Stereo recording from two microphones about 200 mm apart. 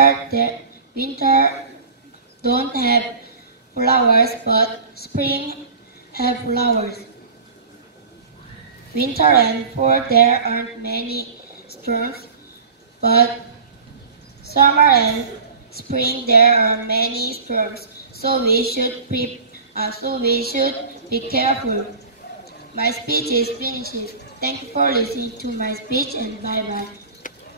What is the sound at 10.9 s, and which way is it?
A woman's voice, 50° left (ahead or behind).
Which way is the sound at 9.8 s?
35° right (ahead or behind).